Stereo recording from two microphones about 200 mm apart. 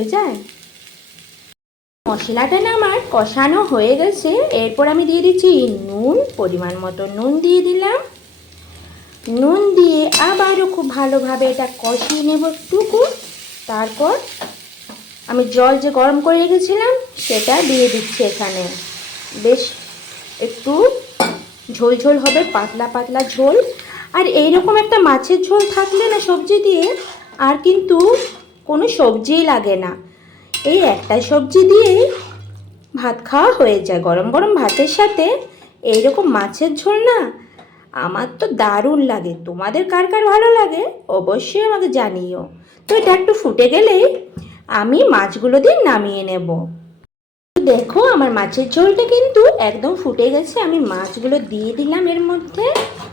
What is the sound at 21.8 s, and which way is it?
Speech, 15° left (ahead or behind).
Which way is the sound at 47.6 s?
20° left (ahead or behind).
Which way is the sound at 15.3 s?
15° left (ahead or behind).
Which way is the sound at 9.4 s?
20° left (ahead or behind).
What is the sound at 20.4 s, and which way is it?
Speech, 15° left (ahead or behind).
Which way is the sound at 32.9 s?
15° left (ahead or behind).